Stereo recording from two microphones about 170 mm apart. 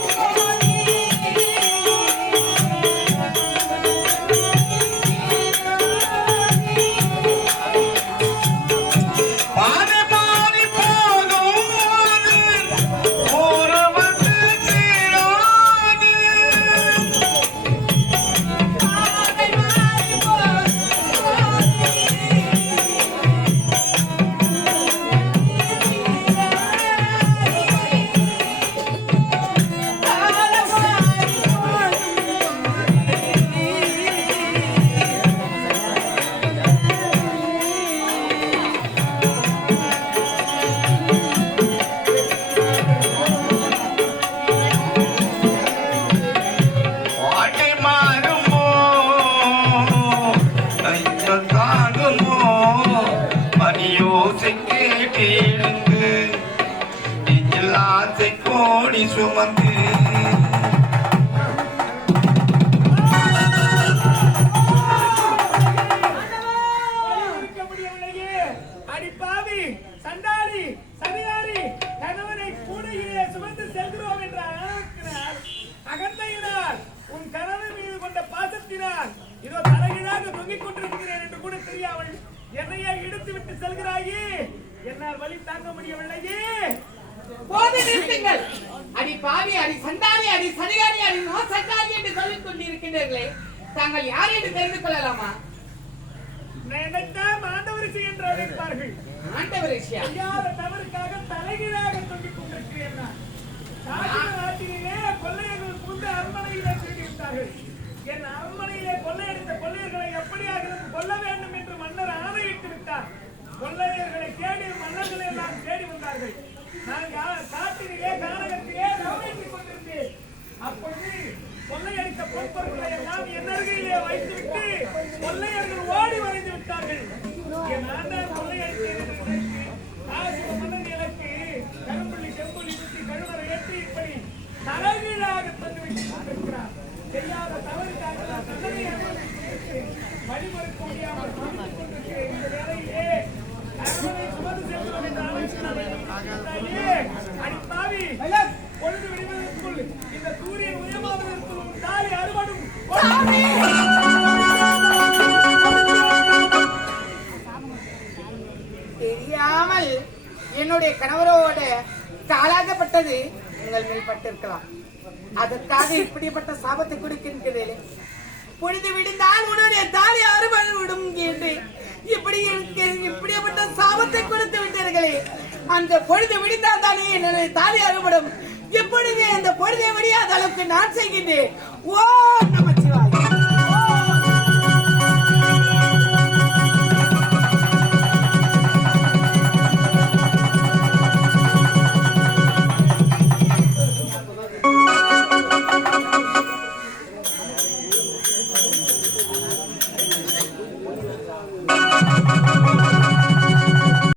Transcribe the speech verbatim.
கோடி சுமந்து அடிப்பாவி சண்டாளி சதிகாரி கணவனை கூடையிலே சுமந்து செல்கிறோம் என்ற அகந்தையினால் உன் கணவன் மீது கொண்ட பாசத்தினால் இதோ தலைகீழாக தொங்கிக் கொண்டிருக்கிறேன் என்று கூட தெரியாமல் என்னையே இழுத்து விட்டு செல்கிறாயே, என்னால் வலி தாங்க முடியவில்லையே. போது நிறுத்துங்கள். அடி பாவி, அடி சண்டாளி, அடி சதிகாரி, அடி மோசக்காரி என்று சொல்லிக் கொண்டிருக்கின்றீர்களே, தாங்கள் யார் என்று தெரிந்து கொள்ளலாமா? நினைத்தால் ஆண்டவரிசி என்று அழைப்பார்கள். ஆண்டவரிசியா? யார தவறுக்காக தலைகீழாக தொங்கிக் கொண்டிருக்கிறேன். நாட்டிலே கொள்ளையர்கள் புகுந்து அரண்மனையிலே திருடிவிட்டார்கள். என் அரண்மனையிலே கொள்ளையடித்த கொள்ளையர்களை எப்படியாக கொல்ல வேண்டும் என்று மன்னர் ஆணையிட்டு விட்டார். கொள்ளையர்களை தேடி மன்னர்களை எல்லாம் தேடி வந்தார்கள். நான் காட்டிலே கானகத்திலே கவனித்துக் கொண்டிருந்தேன். அப்பொழுது கொள்ளையடித்த பொற்பொருட்களை எல்லாம் என் அருகிலே வைத்துவிட்டு கொள்ளையர்கள் ஓடி வரைந்து விட்டார்கள். என் ஆண்டார் கொள்ளையடித்தேன் காசி மன்னன் எனக்கு கரும்புள்ளி செம்புள்ளி குத்தி கழுவரை ஏற்றி இப்படி தலைகீழாக தந்து வைத்துக் கொண்டிருக்கிறார். செய்யாத தவறுக்காக தண்டனை வழிமறுக்க முடியாமல் கொண்டிருக்கிறேன். இந்த வேலையிலே கணவனை சுமந்து செல்கிறோம் என்ற ஆலோசனை அடிப்பாவி பொழுது விடுவதற்குள் இந்த சூரியன் உயர்வாவதற்குள் தாலி அறுபடும். தெரியாமல் என்னுடைய கணவரோட தாளாகப்பட்டது உங்கள் மேல் பட்டிருக்கலாம். அதற்காக இப்படிப்பட்ட சாபத்தை கொடுக்கின்றேன். பொழுது விடுந்தால் உன்னுடைய தாலி அறுபடும் விடும் என்று இப்படி இப்படிப்பட்ட சாபத்தை கொடுத்து விட்டீர்களே. அந்த பொழுது விடுந்தால் தானே என்னுடைய தாலி அறுபடும். எப்பொழுது அந்த பொழுதை விடியாத அளவுக்கு நான் செய்கின்றேன். ஓ நமச்சிவாய.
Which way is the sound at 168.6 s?
20° left (ahead or behind).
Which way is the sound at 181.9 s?
20° left (ahead or behind).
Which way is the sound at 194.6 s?
5° left (ahead or behind).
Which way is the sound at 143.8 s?
15° right (ahead or behind).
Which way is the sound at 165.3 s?
20° left (ahead or behind).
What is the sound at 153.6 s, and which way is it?
Music, 5° left (ahead or behind).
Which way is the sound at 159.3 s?
20° left (ahead or behind).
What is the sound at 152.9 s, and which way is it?
Music, 20° left (ahead or behind).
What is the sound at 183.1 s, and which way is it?
Music, 5° left (ahead or behind).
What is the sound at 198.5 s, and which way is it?
Bell, 10° right (ahead or behind).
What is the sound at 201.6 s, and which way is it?
Music, 5° left (ahead or behind).